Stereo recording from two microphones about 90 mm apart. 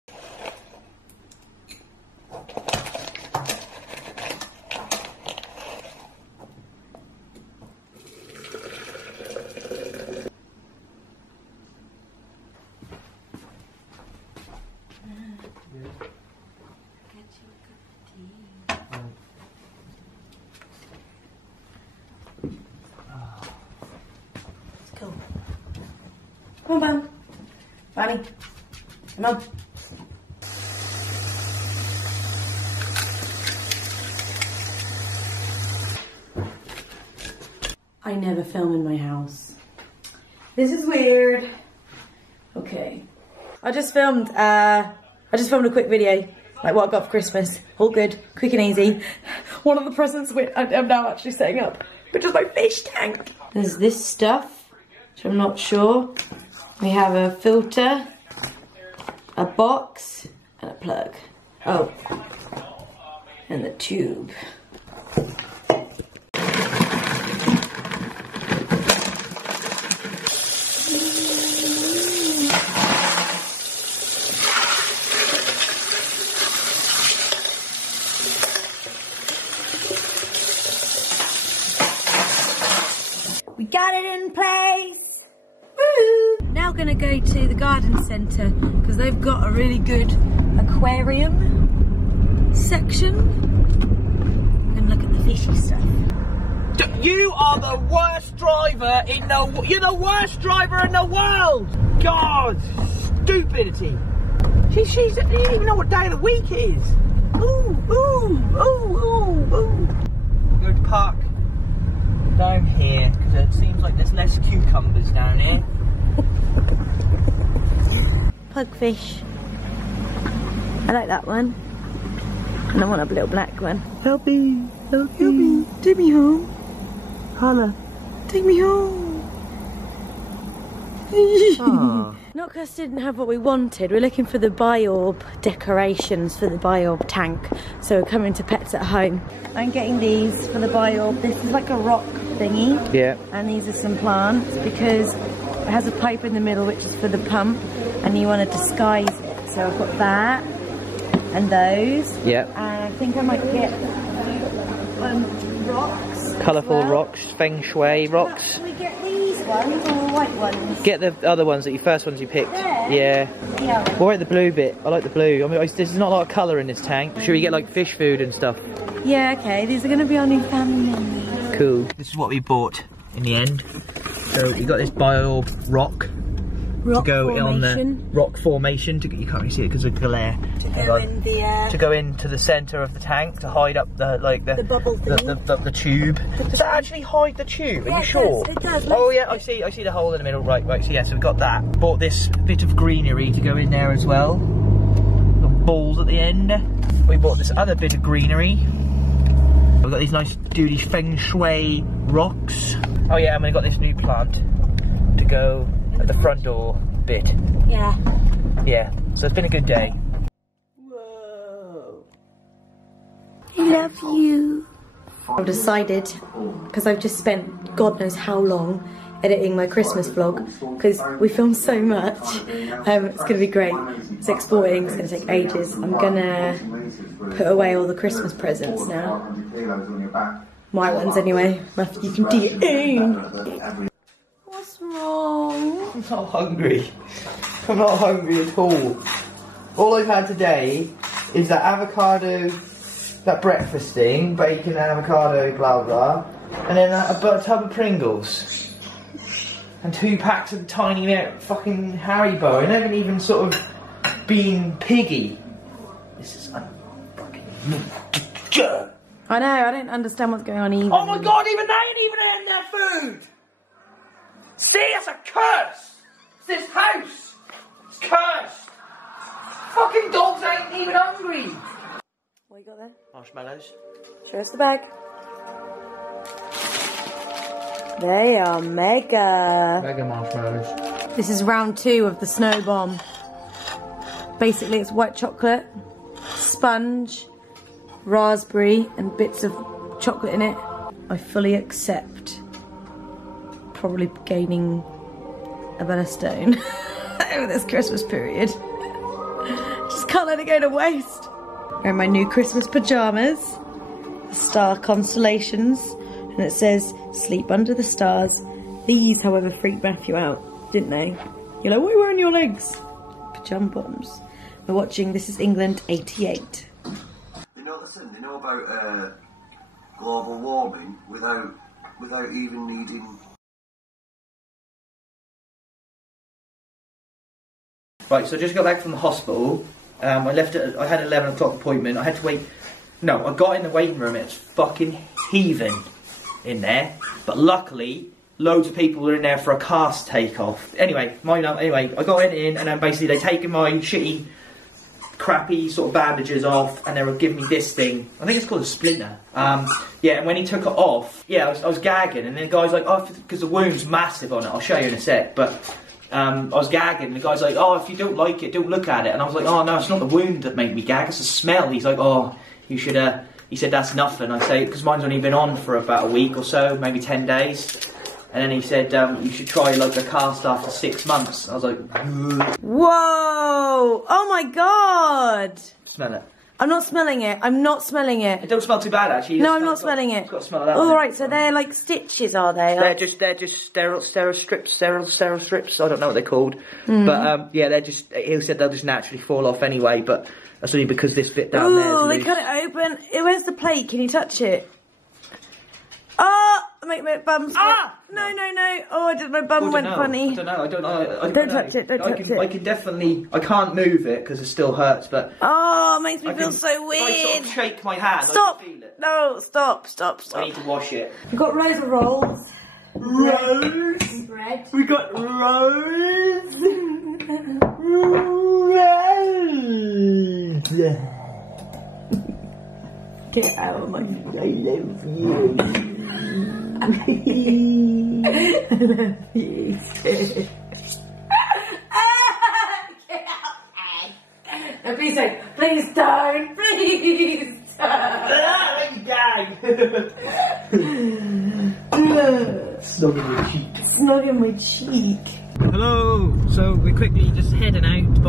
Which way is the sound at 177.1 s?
20° left (ahead or behind).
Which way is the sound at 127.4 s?
35° right (ahead or behind).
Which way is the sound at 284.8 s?
15° left (ahead or behind).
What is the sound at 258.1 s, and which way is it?
Music, 15° right (ahead or behind).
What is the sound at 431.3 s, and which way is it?
Chuckle, 25° right (ahead or behind).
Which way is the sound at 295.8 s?
Centre (ahead or behind).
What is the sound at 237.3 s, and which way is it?
Speech, 20° left (ahead or behind).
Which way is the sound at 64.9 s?
30° right (ahead or behind).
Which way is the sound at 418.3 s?
25° right (ahead or behind).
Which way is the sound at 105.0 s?
20° right (ahead or behind).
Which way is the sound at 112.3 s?
25° right (ahead or behind).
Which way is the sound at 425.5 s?
25° right (ahead or behind).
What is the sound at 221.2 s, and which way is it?
A woman's voice, 10° right (ahead or behind).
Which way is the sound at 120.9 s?
20° left (ahead or behind).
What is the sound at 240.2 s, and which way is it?
Speech, 20° left (ahead or behind).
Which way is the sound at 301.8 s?
10° left (ahead or behind).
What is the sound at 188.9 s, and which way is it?
Speech, 20° left (ahead or behind).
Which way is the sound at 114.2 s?
25° right (ahead or behind).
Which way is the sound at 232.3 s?
20° left (ahead or behind).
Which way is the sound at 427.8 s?
25° right (ahead or behind).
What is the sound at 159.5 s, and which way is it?
A woman's voice, 25° right (ahead or behind).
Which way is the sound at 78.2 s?
25° right (ahead or behind).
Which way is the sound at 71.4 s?
20° right (ahead or behind).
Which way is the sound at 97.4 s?
20° right (ahead or behind).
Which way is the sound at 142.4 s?
20° right (ahead or behind).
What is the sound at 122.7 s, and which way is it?
Speech, 20° left (ahead or behind).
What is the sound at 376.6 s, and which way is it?
Speech, 10° left (ahead or behind).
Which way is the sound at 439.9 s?
25° right (ahead or behind).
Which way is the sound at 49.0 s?
10° right (ahead or behind).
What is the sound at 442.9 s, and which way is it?
Speech, 20° left (ahead or behind).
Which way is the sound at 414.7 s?
20° right (ahead or behind).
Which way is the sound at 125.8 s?
10° left (ahead or behind).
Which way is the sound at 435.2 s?
20° right (ahead or behind).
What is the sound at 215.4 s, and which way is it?
A woman's voice, centre (ahead or behind).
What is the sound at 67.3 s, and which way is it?
Water, 20° left (ahead or behind).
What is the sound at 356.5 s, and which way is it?
Speech, 5° right (ahead or behind).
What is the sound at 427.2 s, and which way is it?
Music, 25° right (ahead or behind).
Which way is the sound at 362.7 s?
5° left (ahead or behind).